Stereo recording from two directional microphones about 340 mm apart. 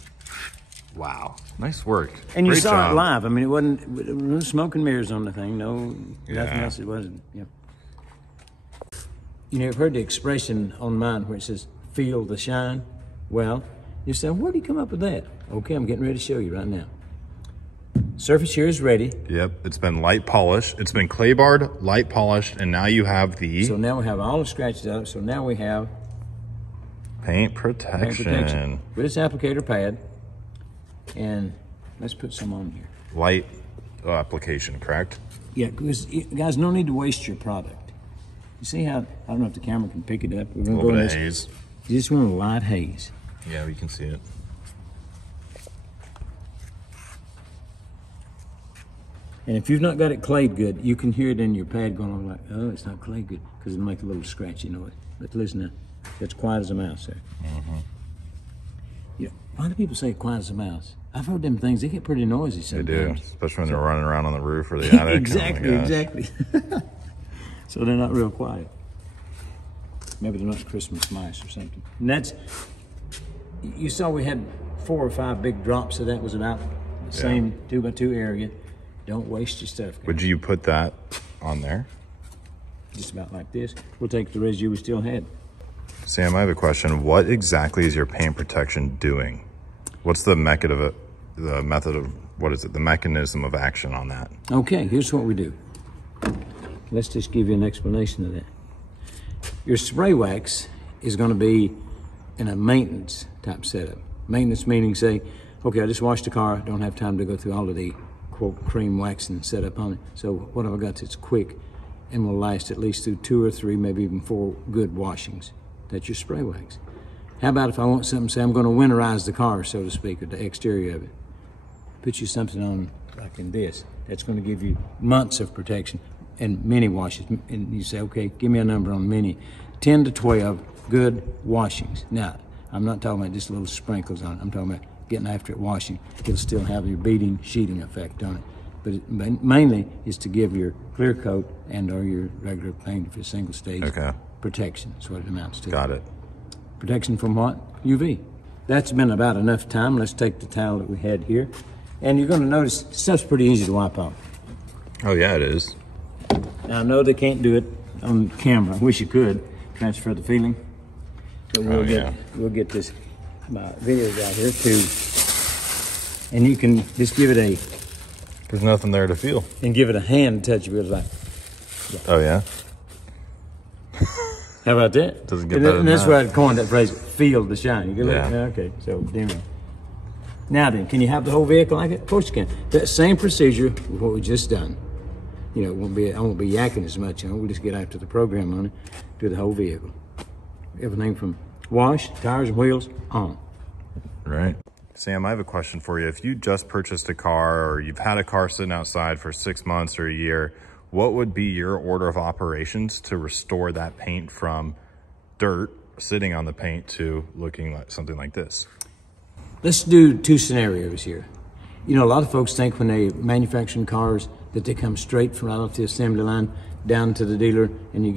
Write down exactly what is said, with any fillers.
Wow, nice work. And you Great saw job. it live. I mean, it wasn't no smoke and mirrors on the thing. No, yeah. nothing else. It wasn't. Yep. You know, I've heard the expression on mine where it says, feel the shine. Well, you say, where did you come up with that? Okay, I'm getting ready to show you right now. Surface here is ready. Yep, it's been light polished. It's been clay barred, light polished, and now you have the... So now we have all the scratches out. So now we have... Paint protection. Paint protection. With this applicator pad. And let's put some on here. Light application, correct? Yeah, because guys, no need to waste your product. You see how, I don't know if the camera can pick it up. We're gonna a little go bit of haze. You just want a light haze. Yeah, we can see it. And if you've not got it clayed good, you can hear it in your pad going on like, oh, it's not clayed good, because it'll make a little scratchy noise. But listen now, it's quiet as a mouse there. Mm-hmm. You know, why do people say quiet as a mouse? I've heard them things, they get pretty noisy sometimes. They do, especially when so, they're running around on the roof or the attic. Exactly, oh exactly. So they're not real quiet. Maybe they're not Christmas mice or something. And that's, you saw we had four or five big drops of that. Was about the yeah. same two by two area. Don't waste your stuff, guys. Would you put that on there? Just about like this. We'll take the residue we still had. Sam, I have a question. What exactly is your paint protection doing? What's the method of it, the method of, what is it, the mechanism of action on that? Okay, here's what we do. Let's just give you an explanation of that. Your spray wax is going to be in a maintenance type setup. Maintenance meaning, say, okay, I just washed the car, don't have time to go through all of the quote cream waxing setup on it. So what have I got that's quick and will last at least through two or three, maybe even four good washings? That's your spray wax. How about if I want something, say I'm going to winterize the car, so to speak, or the exterior of it. Put you something on like in this. That's going to give you months of protection and many washes. And you say, okay, give me a number on many. ten to twelve good washings. Now, I'm not talking about just little sprinkles on it. I'm talking about getting after it washing. It'll still have your beading, sheeting effect on it. But it mainly is to give your clear coat and or your regular paint if it's single stage okay. protection. That's what it amounts to. Got it. Protection from what? U V. That's been about enough time. Let's take the towel that we had here. And you're going to notice stuff's pretty easy to wipe off. Oh, yeah, it is. Now, I know they can't do it on camera. I wish you could transfer the feeling. But we'll, oh, get, yeah. we'll get this my videos out here, too. And you can just give it a... There's nothing there to feel. And give it a hand touch. It was like... Yeah. Oh, yeah? How about that? Doesn't get and better. And that's where I coined that phrase, feel the shine. You get yeah. Like, okay, so anyway. Now then, can you have the whole vehicle like it? Of course you can. That same procedure with what we just done. You know, it won't be, I won't be yakking as much, you know, we'll just get after the program on it, do the whole vehicle. Everything from wash, tires and wheels, on. Right. Sam, I have a question for you. If you just purchased a car or you've had a car sitting outside for six months or a year, what would be your order of operations to restore that paint from dirt sitting on the paint to looking like something like this? Let's do two scenarios here. You know, a lot of folks think when they manufacture cars that they come straight from out of the assembly line down to the dealer and you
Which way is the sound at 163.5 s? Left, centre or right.
Left.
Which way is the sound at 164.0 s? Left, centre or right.
Centre.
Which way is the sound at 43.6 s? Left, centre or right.
Centre.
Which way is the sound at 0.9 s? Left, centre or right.
Centre.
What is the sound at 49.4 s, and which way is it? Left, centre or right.
Speech, centre.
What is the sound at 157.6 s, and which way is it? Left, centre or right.
Speech, centre.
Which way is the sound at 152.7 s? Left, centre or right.
Centre.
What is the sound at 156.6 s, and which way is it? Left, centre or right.
A man's voice, left.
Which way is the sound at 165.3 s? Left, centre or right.
Centre.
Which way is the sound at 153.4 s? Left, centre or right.
Centre.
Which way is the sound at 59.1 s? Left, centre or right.
Centre.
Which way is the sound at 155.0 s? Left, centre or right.
Centre.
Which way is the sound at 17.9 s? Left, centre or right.
Centre.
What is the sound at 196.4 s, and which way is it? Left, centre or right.
Speech, centre.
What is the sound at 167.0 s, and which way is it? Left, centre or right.
Speech, centre.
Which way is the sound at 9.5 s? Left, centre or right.
Centre.